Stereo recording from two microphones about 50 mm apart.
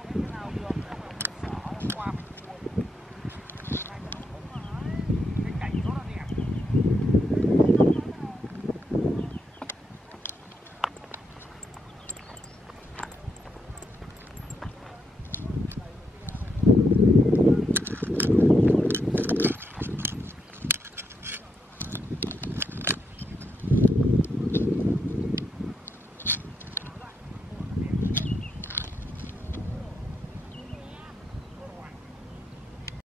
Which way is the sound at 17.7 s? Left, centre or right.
Right.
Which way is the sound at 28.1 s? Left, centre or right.
Left.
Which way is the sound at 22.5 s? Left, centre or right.
Right.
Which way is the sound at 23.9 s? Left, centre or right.
Left.